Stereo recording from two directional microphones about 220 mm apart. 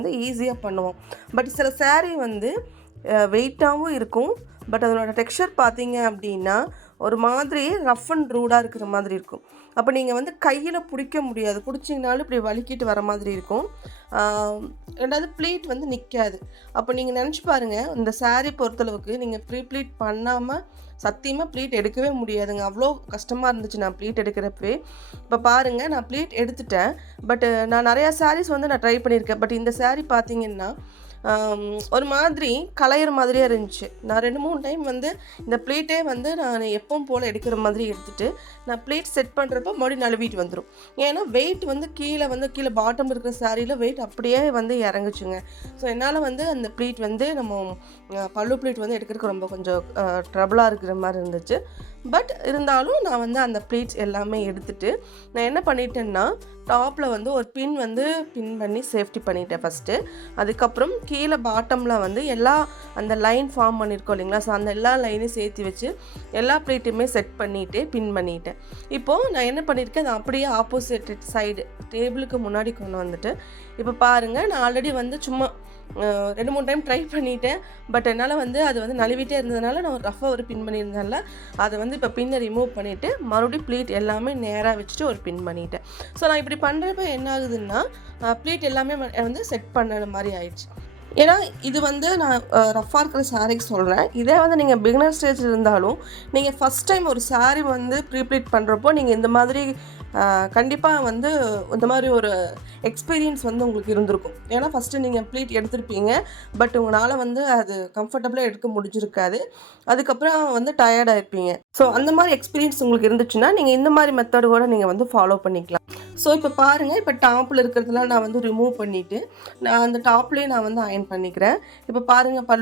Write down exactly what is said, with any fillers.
வந்து ஈஸியாக பண்ணுவோம். பட் சில saree வந்து வெயிட்டாகவும் இருக்கும். பட் அதனோட டெக்ஸ்சர் பார்த்தீங்க அப்படின்னா ஒரு மாதிரி ரஃப் அண்ட் ரூடாக இருக்கிற மாதிரி இருக்கும். அப்போ நீங்கள் வந்து கையில் பிடிக்க முடியாது, பிடிச்சிங்கனாலும் இப்படி வலிக்கிட்டு வர மாதிரி இருக்கும். ரெண்டாவது ப்ளீட் வந்து நிற்காது. அப்போ நீங்கள் நினச்சி பாருங்கள், இந்த saree பொறுத்தளவுக்கு நீங்கள் ப்ரீ ப்ளீட் பண்ணாமல் சத்தியமாக ப்ளீட் எடுக்கவே முடியாதுங்க. அவ்வளோ கஷ்டமாக இருந்துச்சு நான் ப்ளீட் எடுக்கிறப்பே. இப்போ பாருங்கள், நான் ப்ளீட் எடுத்துட்டேன். பட்டு நான் நிறையா சாரீஸ் வந்து நான் ட்ரை பண்ணியிருக்கேன். பட் இந்த saree பார்த்தீங்கன்னா ஒரு மாதிரி கலையிற மாதிரியே இருந்துச்சு. நான் ரெண்டு மூணு டைம் வந்து இந்த ப்ளீட்டே வந்து நான் எப்பவும் போல் எடுக்கிற மாதிரி எடுத்துகிட்டு நான் ப்ளீட் செட் பண்ணுறப்ப மறுபடியும் நழுவிட்டு வந்துடும். ஏன்னா வெயிட் வந்து கீழே வந்து கீழே பாட்டம் இருக்கிற சாரியில் வெயிட் அப்படியே வந்து இறங்குச்சுங்க. ஸோ என்னால் வந்து அந்த ப்ளீட் வந்து நம்ம பல்லு ப்ளீட் வந்து எடுக்கிறதுக்கு ரொம்ப கொஞ்சம் ட்ரபிளாக இருக்கிற மாதிரி இருந்துச்சு. பட் இருந்தாலும் நான் வந்து அந்த ப்ளீட்ஸ் எல்லாமே எடுத்துகிட்டு நான் என்ன பண்ணிட்டேன்னா டாப்பில் வந்து ஒரு பின் வந்து பின் பண்ணி சேஃப்டி பண்ணிட்டேன் ஃபஸ்ட்டு. அதுக்கப்புறம் கீழே பாட்டமில் வந்து எல்லா அந்த லைன் ஃபார்ம் பண்ணியிருக்கோம் இல்லைங்களா, ஸோ அந்த எல்லா லைனையும் சேர்த்து வச்சு எல்லா ப்ளீட்டுமே செட் பண்ணிவிட்டு பின் பண்ணிட்டேன். இப்போது நான் என்ன பண்ணியிருக்கேன், அதை அப்படியே ஆப்போசிட் சைடு டேபிளுக்கு முன்னாடி கொண்டு வந்துட்டு இப்போ பாருங்கள், நான் ஆல்ரெடி வந்து சும்மா ரெண்டு மூணு டைம் ட்ரை பண்ணிட்டேன். பட் என்னால் வந்து அது வந்து நழுவிட்டே இருந்ததுனால நான் ஒரு ரஃபாக ஒரு பின் பண்ணியிருந்தால அதை வந்து இப்போ பின்னை ரிமூவ் பண்ணிவிட்டு மறுபடியும் ப்ளீட் எல்லாமே நேராக வச்சுட்டு ஒரு பின் பண்ணிட்டேன். ஸோ நான் இப்படி பண்ணுறப்ப என்ன ஆகுதுன்னா ப்ளீட் எல்லாமே வந்து செட் பண்ண மாதிரி ஆயிடுச்சு. ஏன்னா இது வந்து நான் ரஃபாக இருக்கிற சாரீக்கு சொல்கிறேன். இதே வந்து நீங்கள் பிகினர் ஸ்டேஜ் இருந்தாலும் நீங்கள் ஃபஸ்ட் டைம் ஒரு சாரீ வந்து ப்ரீப்ளீட் பண்ணுறப்போ நீங்கள் இந்த மாதிரி கண்டிப்பாக வந்து இந்த மாதிரி ஒரு எக்ஸ்பீரியன்ஸ் வந்து உங்களுக்கு இருந்திருக்கும். ஏன்னா ஃபஸ்ட்டு நீங்கள் ப்ளீட் எடுத்திருப்பீங்க, பட் உங்களால் வந்து அது கம்ஃபர்டபுளாக எடுக்க முடிஞ்சிருக்காது. அதுக்கப்புறம் வந்து டயர்டாக இருப்பீங்க. ஸோ அந்த மாதிரி எக்ஸ்பீரியன்ஸ் உங்களுக்கு இருந்துச்சுன்னா நீங்கள் இந்த மாதிரி மெத்தடு கூட நீங்கள் வந்து ஃபாலோ பண்ணிக்கலாம். ஸோ இப்போ பாருங்கள், இப்போ டாப்பில் இருக்கிறதுலாம் நான் வந்து ரிமூவ் பண்ணிவிட்டு நான் அந்த டாப்லேயே நான் வந்து அயன் பண்ணிக்கிறேன். இப்போ பாருங்கள்,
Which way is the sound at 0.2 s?
15° right (ahead or behind).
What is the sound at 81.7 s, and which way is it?
A woman's voice, 10° right (ahead or behind).